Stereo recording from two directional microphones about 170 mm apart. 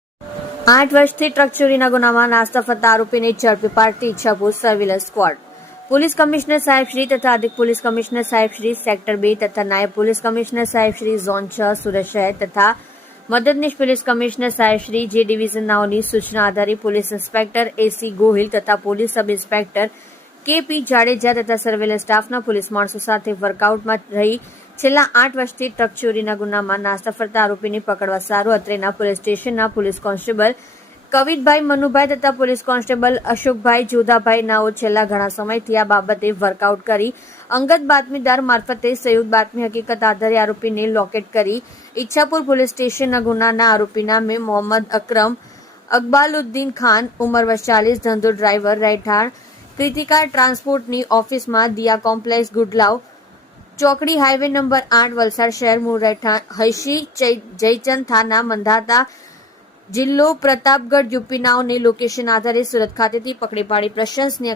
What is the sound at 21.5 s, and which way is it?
Speech, 15° left (ahead or behind).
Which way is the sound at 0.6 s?
20° left (ahead or behind).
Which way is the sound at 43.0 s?
15° left (ahead or behind).